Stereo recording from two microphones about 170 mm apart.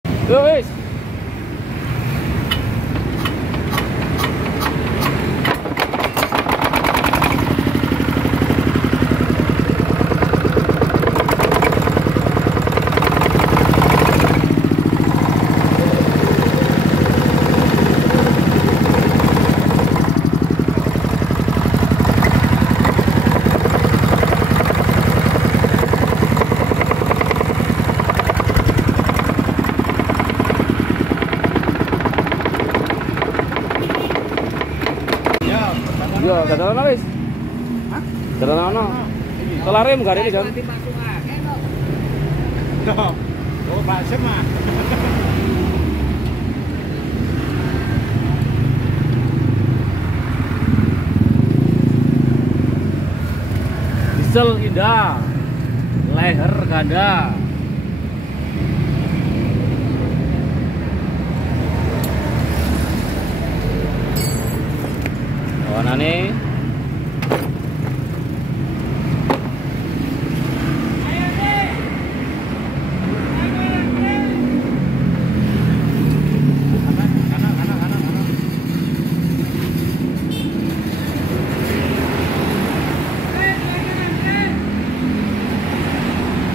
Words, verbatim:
Guys. Iya, gak ada wis. Hah? Gak ada ono. Salah rem gak ini, Jon. Oh, pasir mah. Diesel indah. Leher ganda. Warnane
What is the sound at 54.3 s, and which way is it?
Vehicle, 15° left (ahead or behind).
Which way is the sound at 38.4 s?
15° left (ahead or behind).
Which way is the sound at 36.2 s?
15° left (ahead or behind).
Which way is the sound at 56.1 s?
20° left (ahead or behind).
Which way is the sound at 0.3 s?
15° left (ahead or behind).